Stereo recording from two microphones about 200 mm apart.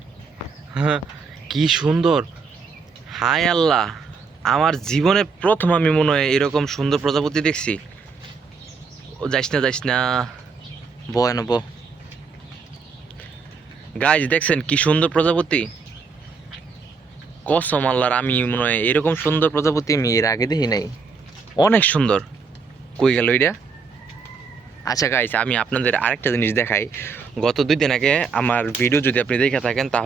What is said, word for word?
হ্যাঁ কি সুন্দর, হায় আল্লাহ, আমার জীবনে প্রথম আমি মনে হয় এরকম সুন্দর প্রজাপতি দেখছি। ও যাইস না যাইস না, বয় না ব গাইজ, দেখছেন কি সুন্দর প্রজাপতি, কসম আল্লাহর, আমি মনে হয় এরকম সুন্দর প্রজাপতি আমি এর আগে দেখি নাই, অনেক সুন্দর। কই গেল এটা? আচ্ছা গাইজ, আমি আপনাদের আরেকটা জিনিস দেখাই। গত দুই দিন আগে আমার ভিডিও যদি আপনি দেখে থাকেন তাহলে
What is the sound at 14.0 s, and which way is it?
Speech, 5° left (ahead or behind).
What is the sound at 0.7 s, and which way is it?
Speech, 5° right (ahead or behind).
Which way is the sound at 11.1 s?
15° left (ahead or behind).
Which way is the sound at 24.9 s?
15° left (ahead or behind).